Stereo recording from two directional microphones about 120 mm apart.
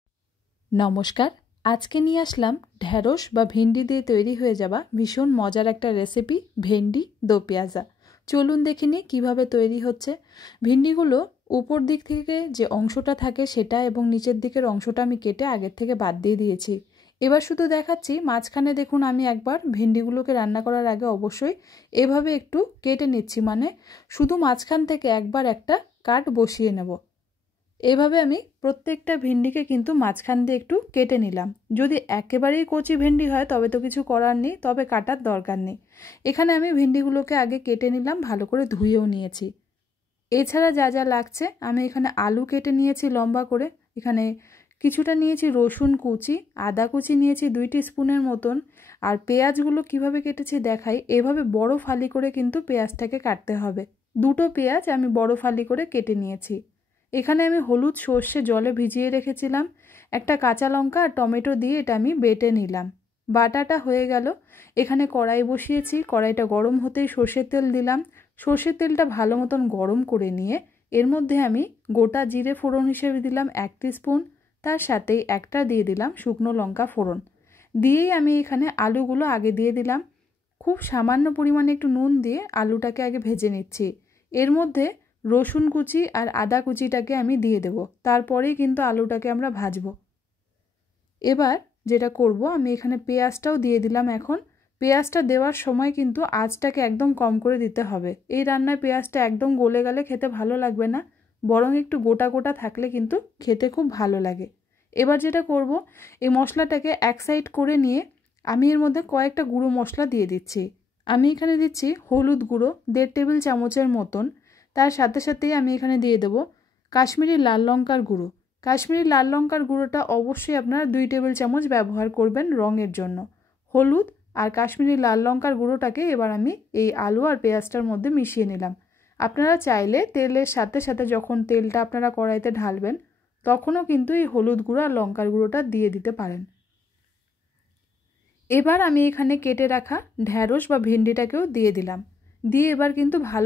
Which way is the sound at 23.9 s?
25° left (ahead or behind).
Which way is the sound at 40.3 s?
25° left (ahead or behind).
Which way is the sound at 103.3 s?
35° left (ahead or behind).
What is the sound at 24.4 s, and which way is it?
A woman's voice, 35° left (ahead or behind).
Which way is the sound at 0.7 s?
40° left (ahead or behind).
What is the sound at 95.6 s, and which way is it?
A woman's voice, 25° left (ahead or behind).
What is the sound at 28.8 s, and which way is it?
A woman's voice, 15° left (ahead or behind).